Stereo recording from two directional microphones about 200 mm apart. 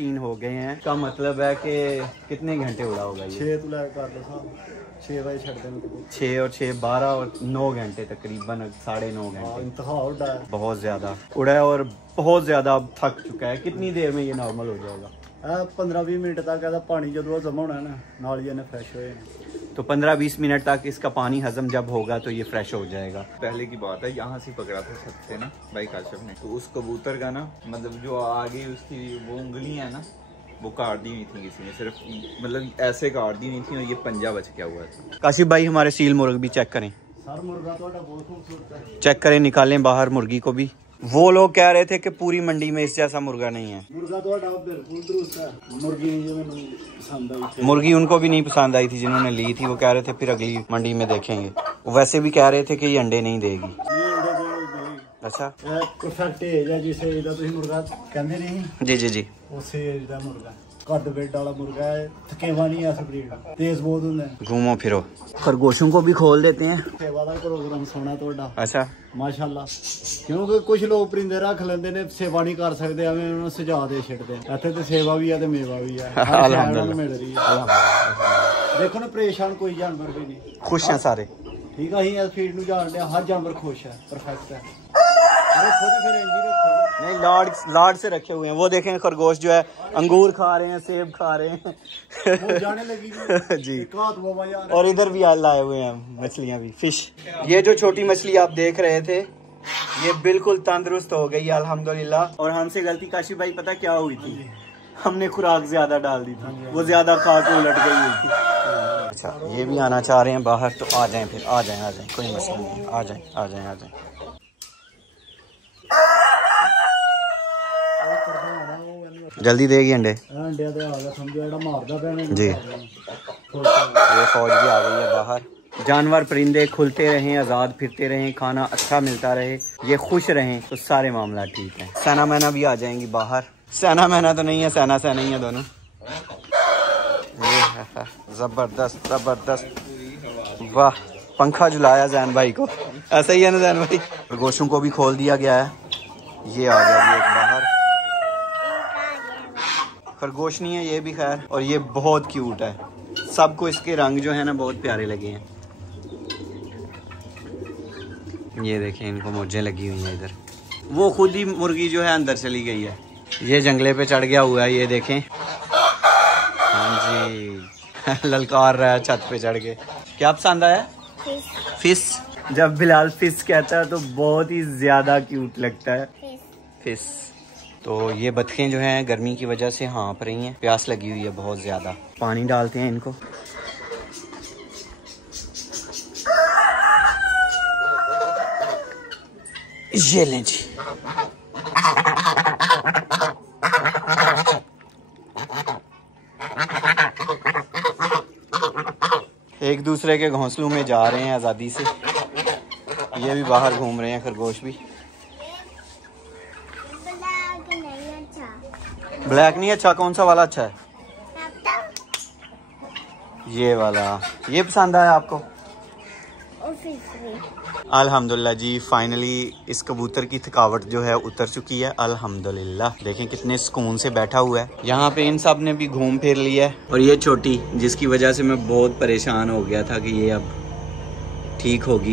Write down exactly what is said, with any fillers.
तीन हो गए हैं। इसका मतलब है कि कितने घंटे उड़ा होगा ये? छः तो कर लो, छः बजे छड़ दें, छः और छः बारह और नौ घंटे तकरीबन, साढ़े नौ घंटे इंतहा उड़ा है। बहुत ज़्यादा उड़ा है और बहुत ज़्यादा अब थक चुका है। कितनी देर में ये नॉर्मल हो जाएगा? पंद्रह बीस मिनट तक पानी जो जमा होना है ना, नालियाँ ने फ्रेश हो जाए, तो पंद्रह बीस मिनट तक इसका पानी हजम जब होगा तो ये फ्रेश हो जाएगा। पहले की बात है, यहाँ से पकड़ा था छत से ना भाई काशिफ ने, तो उस कबूतर का ना मतलब जो आगे उसकी वो उंगलियाँ है ना वो काट दी हुई थी किसी ने, सिर्फ मतलब ऐसे काट दी हुई थी और ये पंजा बच गया हुआ था। काशिफ भाई हमारे सील मुर्ग भी चेक करें, सर मुर्गा तो बहुत खूबसूरत है, चेक करें, निकालें बाहर मुर्गी को भी। वो लोग कह रहे थे कि पूरी मंडी में इस जैसा मुर्गा नहीं है। मुर्गा तो बिल्कुल दुरुस्त है, मुर्गी पसंद आई, मुर्गी उनको भी नहीं पसंद आई थी जिन्होंने ली थी। वो कह रहे थे फिर अगली मंडी में देखेंगे। वैसे भी कह रहे थे कि ये अंडे नहीं देगी। अच्छा परफेक्ट एज है जिसे ਇਹਦਾ ਤੁਸੀਂ ਮੁਰਗਾ ਕਹਿੰਦੇ ਨਹੀਂ ਜੀ ਜੀ ਜੀ ਉਸੇ ਏਜ ਦਾ ਮੁਰਗਾ, ਕੱਦ ਬੈਡ वाला मुर्गा है, थकेवा नहीं है, ब्रीड तेज बहुत होता है। घूमो फिरो, खरगोशों को भी खोल देते हैं। सेवा का प्रोग्राम सोना तोड़ा। अच्छा माशाल्लाह, क्योंकि कुछ लोग परिंदे रख लेंदे ने, सेवा नहीं कर सकते, हमें उन्हें सजा दे छड़ते। इत्थे ते सेवा भी है ते मेवा भी है, अल्हम्दुलिल्लाह मिल रही है। देखो ना परेशान कोई जानवर भी नहीं, खुश हैं सारे। ठीक है, अहीं फीड नूं जाण दे, हर जानवर खुश है, परफेक्ट है। नहीं लाड लाड से रखे हुए हैं। वो देखें खरगोश जो है अंगूर खा रहे हैं, सेब खा रहे हैं वो जाने लगी जी। और इधर भी लाए हुए हैं मछलियां भी, फिश। ये जो छोटी मछली आप देख रहे थे ये बिल्कुल तंदुरुस्त हो गई अल्हम्दुलिल्लाह। और हमसे गलती काशिफ भाई पता क्या हुई थी, हमने खुराक ज्यादा डाल दी थी, वो ज्यादा खा के उलट गई हुई थी। अच्छा ये भी आना चाह रहे हैं बाहर, तो आ जाएं फिर, आ जाएं आ जाएं, कोई मसला नहीं, आ जाएं आ जाएं आ जाएं। जल्दी देगी अंडे जी। ये फौज भी आ गई है बाहर। जानवर परिंदे खुलते रहें, आज़ाद फिरते रहें, खाना अच्छा मिलता रहे, ये खुश रहें तो सारे मामला ठीक है। सैना मैना भी आ जाएंगी बाहर। सैना मैना तो नहीं है, सैना से नहीं है दोनों। ये है जबरदस्त जबरदस्त, वाह पंखा झुलाया जैन भाई को, ऐसा ही है ना जैन भाई। खरगोशों को भी खोल दिया गया है। ये आ गया एक बाहर, खरगोश नहीं है ये भी खैर, और ये बहुत क्यूट है। सबको इसके रंग जो है ना बहुत प्यारे लगे हैं। ये देखें इनको मोजें लगी हुई हैं इधर। वो खुद ही मुर्गी जो है अंदर चली गई है। ये जंगले पे चढ़ गया हुआ है, ये देखें। हाँ जी ललकार रहा है छत पे चढ़ के। क्या पसंद आया? फिश। जब बिलाल फिश कहता है तो बहुत ही ज्यादा क्यूट लगता है, फिश। तो ये बतखें जो हैं गर्मी की वजह से हाँप रही हैं, प्यास लगी हुई है बहुत ज़्यादा। पानी डालते हैं इनको। ये लें जी। एक दूसरे के घोंसलों में जा रहे हैं आज़ादी से। ये भी बाहर घूम रहे हैं खरगोश भी। ब्लैक नहीं अच्छा, कौन सा वाला अच्छा है? ये वाला। ये पसंद आया आपको? अल्हम्दुलिल्लाह जी, फाइनली इस कबूतर की थकावट जो है उतर चुकी है अल्हम्दुलिल्लाह। देखें कितने सुकून से बैठा हुआ है। यहाँ पे इन सब ने भी घूम फिर लिया है। और ये छोटी जिसकी वजह से मैं बहुत परेशान हो गया था कि ये अब ठीक होगी।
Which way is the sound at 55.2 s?
10° left (ahead or behind).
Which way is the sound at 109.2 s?
15° left (ahead or behind).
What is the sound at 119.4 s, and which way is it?
Speech, 20° left (ahead or behind).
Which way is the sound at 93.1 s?
10° left (ahead or behind).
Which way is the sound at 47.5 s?
5° left (ahead or behind).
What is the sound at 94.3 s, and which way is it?
A man's voice, 55° left (ahead or behind).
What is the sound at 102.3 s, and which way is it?
A man's voice, 20° left (ahead or behind).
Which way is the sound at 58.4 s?
5° left (ahead or behind).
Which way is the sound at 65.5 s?
15° right (ahead or behind).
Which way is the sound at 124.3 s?
10° left (ahead or behind).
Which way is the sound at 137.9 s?
5° left (ahead or behind).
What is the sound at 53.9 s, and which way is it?
Livestock, 35° left (ahead or behind).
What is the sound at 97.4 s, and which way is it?
A man's voice, 10° left (ahead or behind).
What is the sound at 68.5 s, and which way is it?
A man's voice, 10° left (ahead or behind).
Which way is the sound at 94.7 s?
40° left (ahead or behind).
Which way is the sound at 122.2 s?
15° left (ahead or behind).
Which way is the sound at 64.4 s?
5° left (ahead or behind).